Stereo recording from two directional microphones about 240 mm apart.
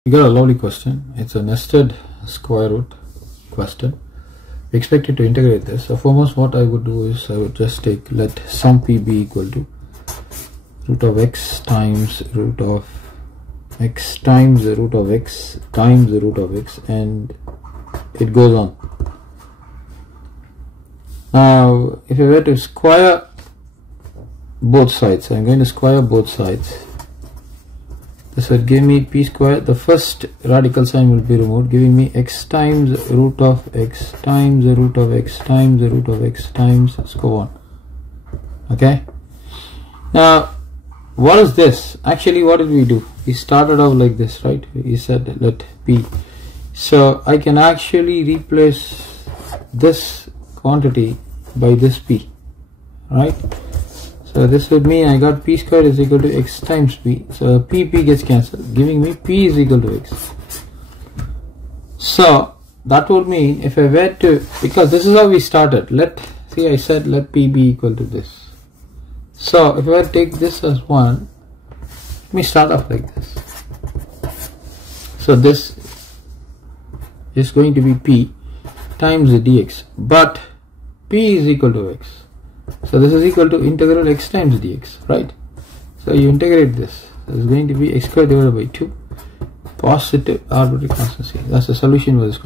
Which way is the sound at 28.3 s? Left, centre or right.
Left.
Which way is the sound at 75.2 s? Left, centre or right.
Left.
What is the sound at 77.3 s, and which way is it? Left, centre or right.
Speech, left.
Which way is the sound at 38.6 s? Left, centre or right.
Left.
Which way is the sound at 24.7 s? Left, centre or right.
Left.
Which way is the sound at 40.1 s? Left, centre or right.
Left.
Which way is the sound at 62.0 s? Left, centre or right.
Left.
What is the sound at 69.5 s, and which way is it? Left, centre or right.
Speech, left.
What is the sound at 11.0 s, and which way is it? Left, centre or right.
Speech, left.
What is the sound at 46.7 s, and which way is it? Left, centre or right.
Speech, left.